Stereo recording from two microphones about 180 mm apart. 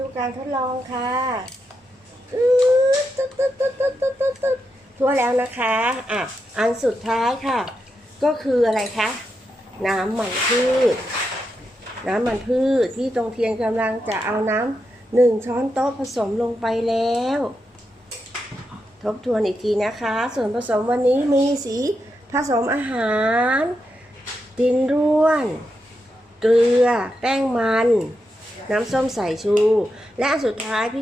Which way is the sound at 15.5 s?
5° right (ahead or behind).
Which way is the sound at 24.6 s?
5° right (ahead or behind).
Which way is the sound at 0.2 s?
20° right (ahead or behind).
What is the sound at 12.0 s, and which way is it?
A woman's voice, 5° right (ahead or behind).